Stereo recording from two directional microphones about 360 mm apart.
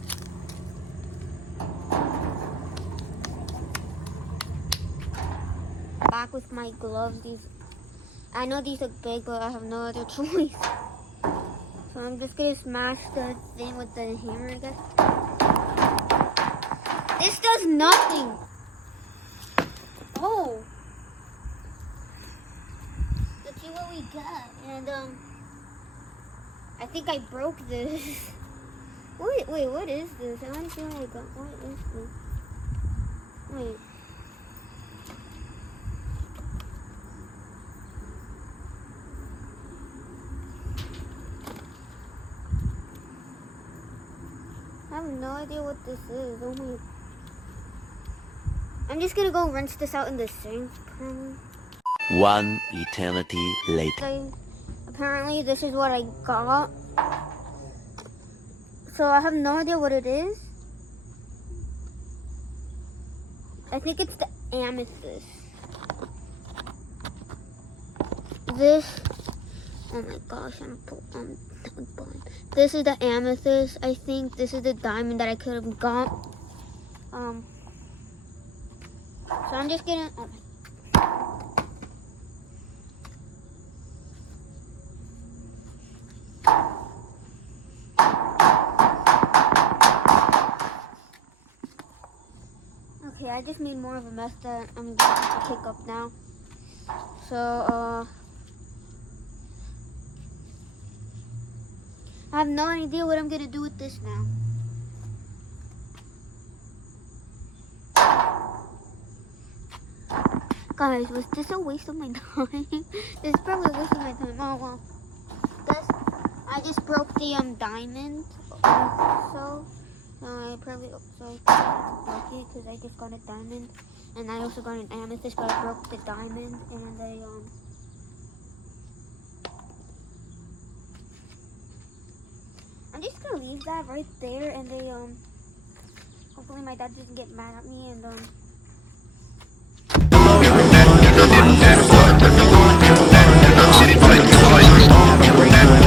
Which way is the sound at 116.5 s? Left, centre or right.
Centre.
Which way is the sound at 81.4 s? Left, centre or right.
Right.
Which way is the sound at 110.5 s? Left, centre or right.
Centre.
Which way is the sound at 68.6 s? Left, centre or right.
Centre.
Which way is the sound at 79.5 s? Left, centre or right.
Centre.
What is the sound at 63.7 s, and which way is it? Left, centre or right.
Speech, centre.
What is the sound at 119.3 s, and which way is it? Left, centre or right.
A child's voice, centre.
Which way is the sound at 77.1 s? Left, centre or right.
Centre.